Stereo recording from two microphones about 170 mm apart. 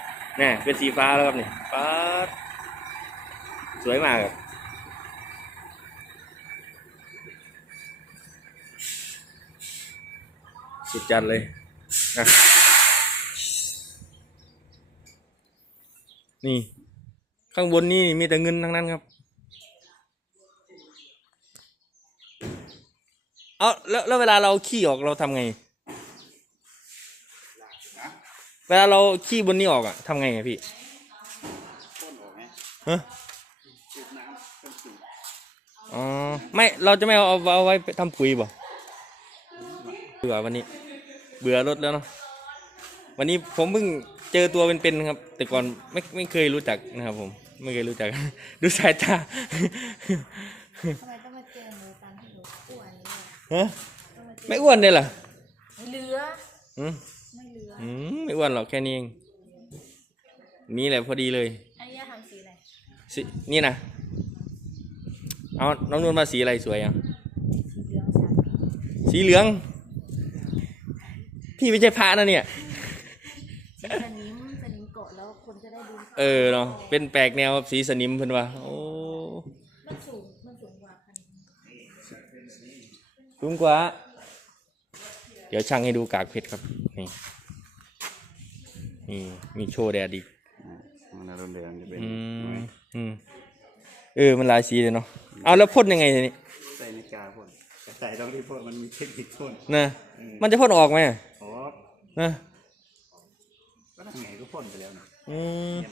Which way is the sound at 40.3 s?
5° right (ahead or behind).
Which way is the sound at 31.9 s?
40° right (ahead or behind).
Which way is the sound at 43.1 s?
5° right (ahead or behind).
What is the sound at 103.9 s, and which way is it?
Snake, 20° right (ahead or behind).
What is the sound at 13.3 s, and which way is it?
Music, 35° left (ahead or behind).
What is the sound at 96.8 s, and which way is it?
Rub, 20° right (ahead or behind).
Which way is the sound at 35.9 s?
10° left (ahead or behind).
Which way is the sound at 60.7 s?
5° right (ahead or behind).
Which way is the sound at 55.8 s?
10° left (ahead or behind).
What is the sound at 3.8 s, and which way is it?
Speech, 15° left (ahead or behind).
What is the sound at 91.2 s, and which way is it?
Speech, 25° right (ahead or behind).